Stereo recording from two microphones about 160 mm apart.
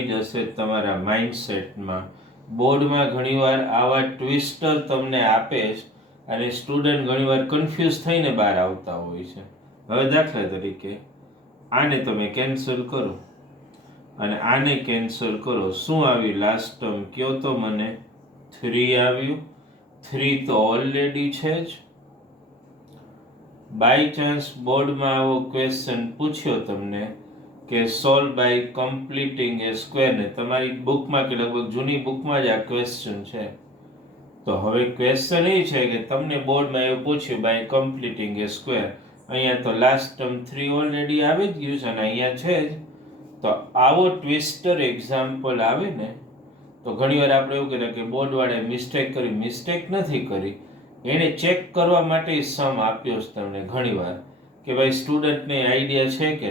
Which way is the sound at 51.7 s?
40° right (ahead or behind).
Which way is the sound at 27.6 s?
40° right (ahead or behind).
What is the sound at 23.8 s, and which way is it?
Speech, 40° right (ahead or behind).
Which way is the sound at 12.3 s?
30° right (ahead or behind).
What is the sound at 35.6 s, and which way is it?
Speech, 40° right (ahead or behind).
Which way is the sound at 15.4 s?
35° right (ahead or behind).